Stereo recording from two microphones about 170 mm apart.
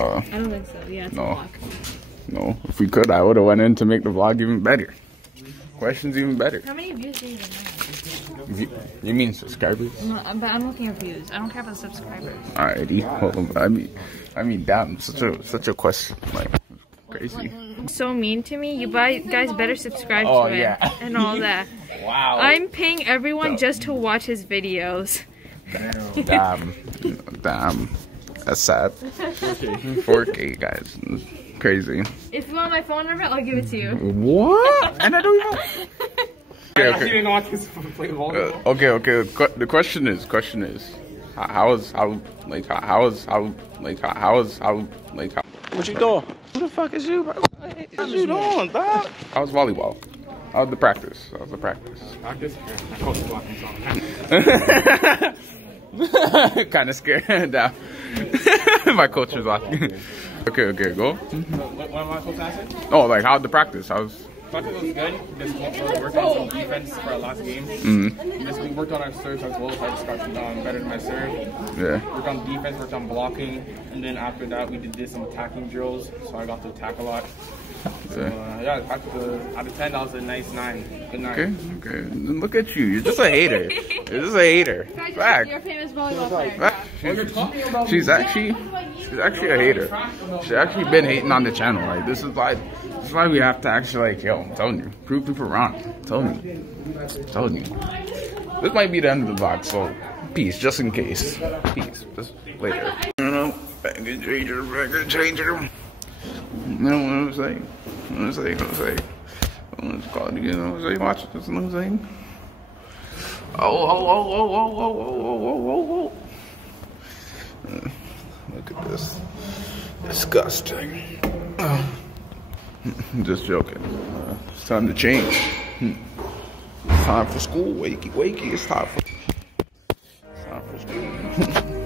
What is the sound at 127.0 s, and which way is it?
Speech, centre (ahead or behind).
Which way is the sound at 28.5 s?
25° right (ahead or behind).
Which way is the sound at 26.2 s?
35° left (ahead or behind).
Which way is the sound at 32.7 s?
75° left (ahead or behind).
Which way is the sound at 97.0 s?
25° right (ahead or behind).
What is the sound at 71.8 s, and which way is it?
Speech, centre (ahead or behind).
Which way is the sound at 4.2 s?
15° right (ahead or behind).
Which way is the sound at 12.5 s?
10° right (ahead or behind).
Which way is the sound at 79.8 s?
10° right (ahead or behind).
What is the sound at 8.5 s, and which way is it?
Speech, 20° right (ahead or behind).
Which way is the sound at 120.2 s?
Centre (ahead or behind).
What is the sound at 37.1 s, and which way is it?
A man's voice, 10° left (ahead or behind).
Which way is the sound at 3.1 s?
15° left (ahead or behind).